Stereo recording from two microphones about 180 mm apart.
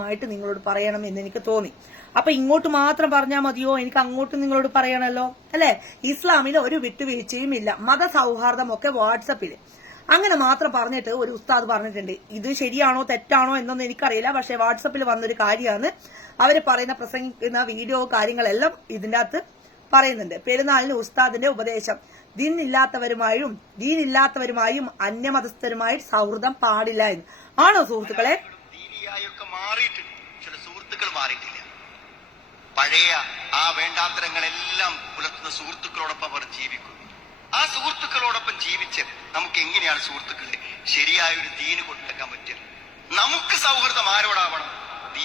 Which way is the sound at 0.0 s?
15° right (ahead or behind).